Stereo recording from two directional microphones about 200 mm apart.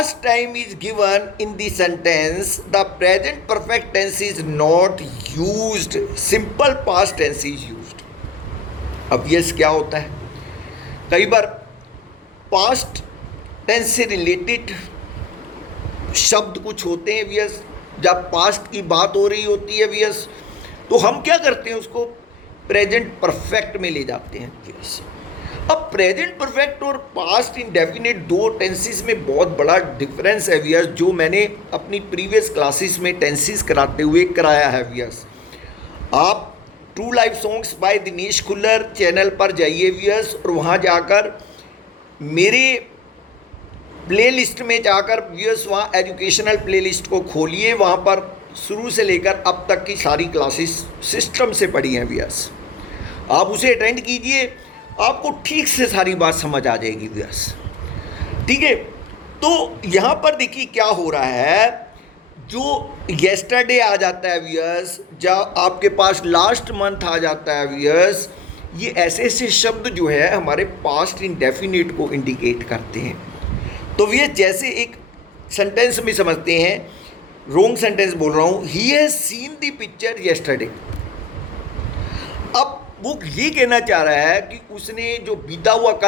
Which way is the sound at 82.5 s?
Centre (ahead or behind).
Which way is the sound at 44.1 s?
Centre (ahead or behind).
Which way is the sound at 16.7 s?
10° right (ahead or behind).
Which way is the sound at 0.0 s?
Centre (ahead or behind).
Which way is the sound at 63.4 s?
Centre (ahead or behind).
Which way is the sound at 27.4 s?
Centre (ahead or behind).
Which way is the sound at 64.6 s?
Centre (ahead or behind).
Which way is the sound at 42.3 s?
5° right (ahead or behind).